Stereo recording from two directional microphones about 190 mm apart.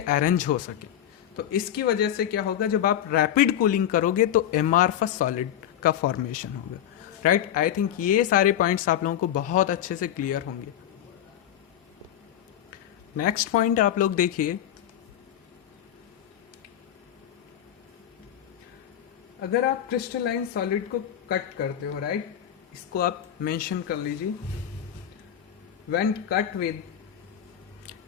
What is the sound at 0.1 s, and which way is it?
Speech, 45° left (ahead or behind).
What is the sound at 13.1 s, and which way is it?
Speech, 45° left (ahead or behind).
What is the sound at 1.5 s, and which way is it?
Speech, 50° left (ahead or behind).